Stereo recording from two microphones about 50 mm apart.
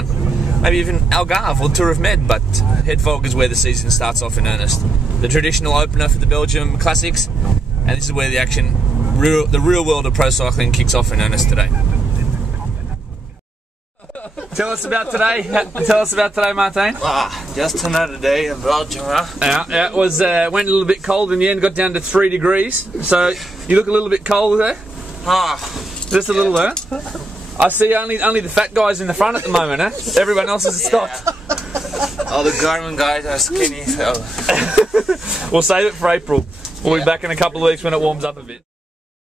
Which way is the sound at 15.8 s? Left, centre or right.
Centre.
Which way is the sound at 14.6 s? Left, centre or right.
Centre.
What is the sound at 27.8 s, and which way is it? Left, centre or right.
A man's voice, right.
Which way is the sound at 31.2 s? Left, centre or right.
Right.